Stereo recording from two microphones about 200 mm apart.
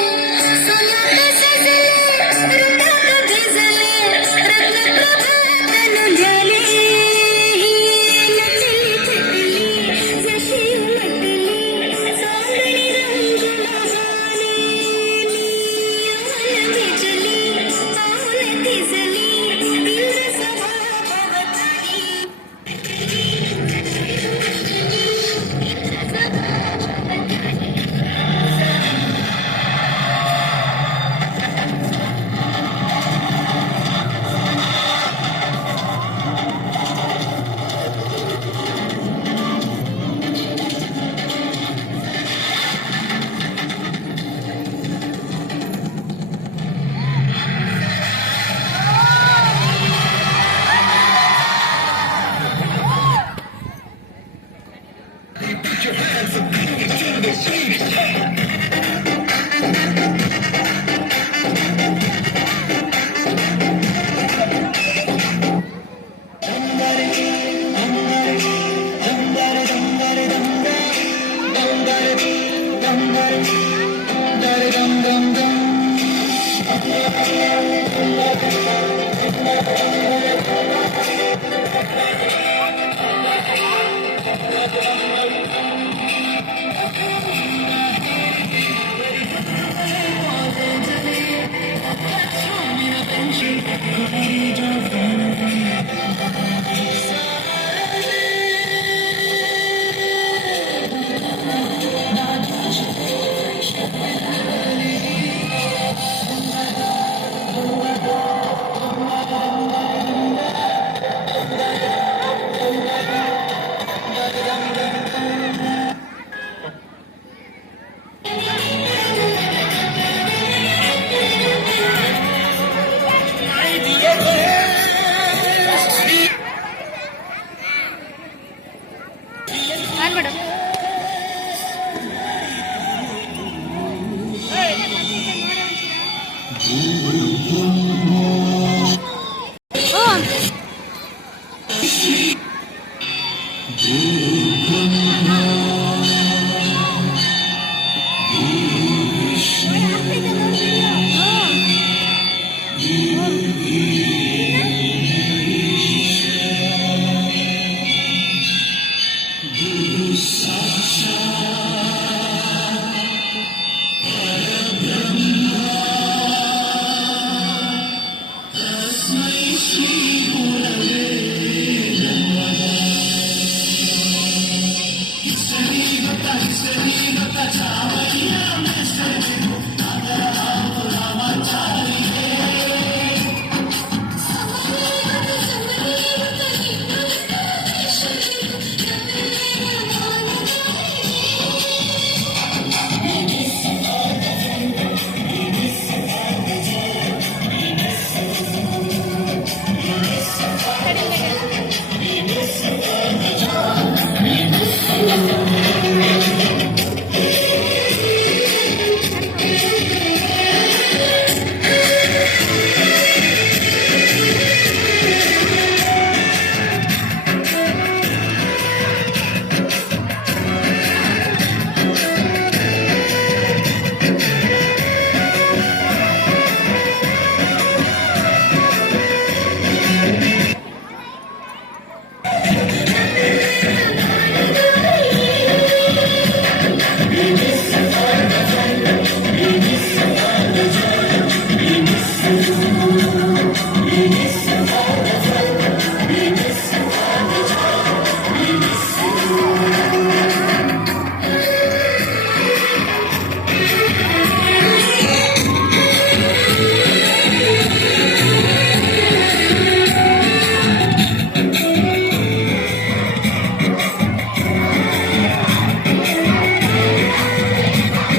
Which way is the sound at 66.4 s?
40° left (ahead or behind).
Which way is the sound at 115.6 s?
35° left (ahead or behind).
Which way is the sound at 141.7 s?
30° left (ahead or behind).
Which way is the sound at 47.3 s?
45° left (ahead or behind).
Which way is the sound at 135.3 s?
35° left (ahead or behind).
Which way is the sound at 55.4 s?
45° left (ahead or behind).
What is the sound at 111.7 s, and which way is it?
Music, 30° left (ahead or behind).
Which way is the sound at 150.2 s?
30° left (ahead or behind).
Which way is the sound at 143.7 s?
30° left (ahead or behind).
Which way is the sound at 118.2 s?
35° left (ahead or behind).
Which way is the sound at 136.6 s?
25° left (ahead or behind).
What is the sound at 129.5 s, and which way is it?
Music, 25° left (ahead or behind).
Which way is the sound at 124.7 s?
60° right (ahead or behind).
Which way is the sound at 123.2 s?
45° left (ahead or behind).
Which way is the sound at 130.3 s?
25° left (ahead or behind).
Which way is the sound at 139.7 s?
30° left (ahead or behind).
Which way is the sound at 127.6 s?
30° left (ahead or behind).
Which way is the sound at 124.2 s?
30° right (ahead or behind).